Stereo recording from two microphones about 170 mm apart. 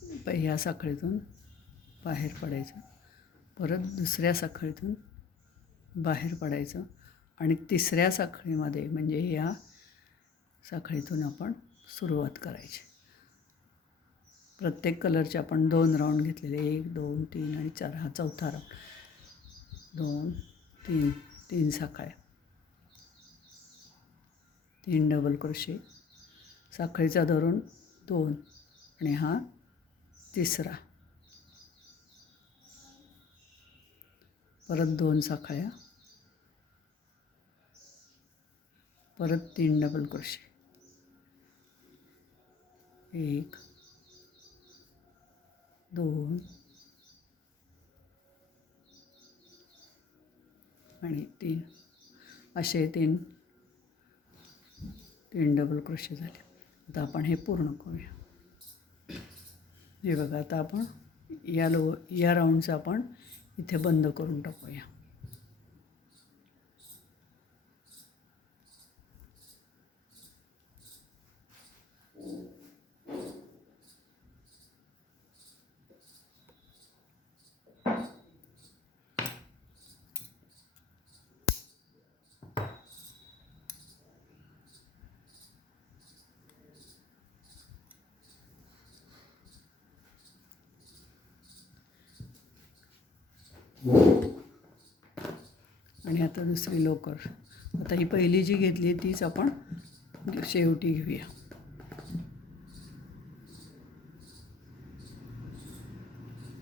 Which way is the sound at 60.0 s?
70° left (ahead or behind).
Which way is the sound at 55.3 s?
65° left (ahead or behind).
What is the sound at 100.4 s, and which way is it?
Speech, 65° left (ahead or behind).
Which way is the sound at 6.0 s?
65° left (ahead or behind).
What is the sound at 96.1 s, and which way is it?
Speech, 60° left (ahead or behind).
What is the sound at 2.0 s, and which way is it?
Speech, 65° left (ahead or behind).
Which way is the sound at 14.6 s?
65° left (ahead or behind).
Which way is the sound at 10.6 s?
65° left (ahead or behind).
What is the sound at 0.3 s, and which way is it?
Speech, 65° left (ahead or behind).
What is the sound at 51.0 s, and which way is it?
Speech, 70° left (ahead or behind).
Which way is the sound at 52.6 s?
60° left (ahead or behind).